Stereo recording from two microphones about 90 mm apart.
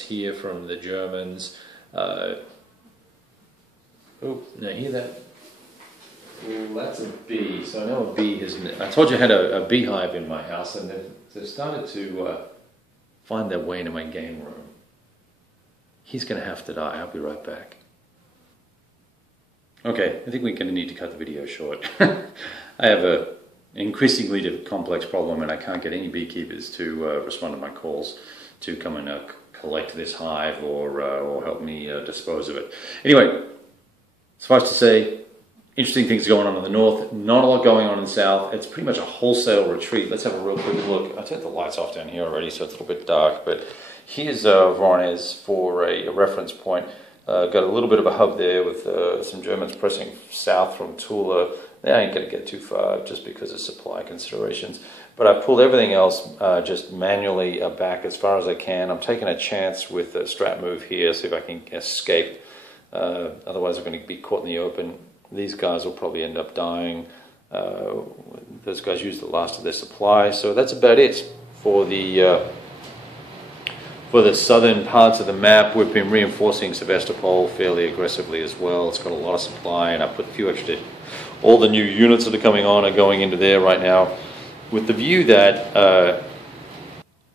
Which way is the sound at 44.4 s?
10° left (ahead or behind).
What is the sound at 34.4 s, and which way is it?
Speech, 25° right (ahead or behind).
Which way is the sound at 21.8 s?
Centre (ahead or behind).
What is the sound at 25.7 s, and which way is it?
Speech, 30° right (ahead or behind).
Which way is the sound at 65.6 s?
25° left (ahead or behind).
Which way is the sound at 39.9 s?
30° right (ahead or behind).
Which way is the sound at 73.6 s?
20° left (ahead or behind).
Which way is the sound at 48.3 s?
20° left (ahead or behind).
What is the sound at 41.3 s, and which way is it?
Speech, 5° right (ahead or behind).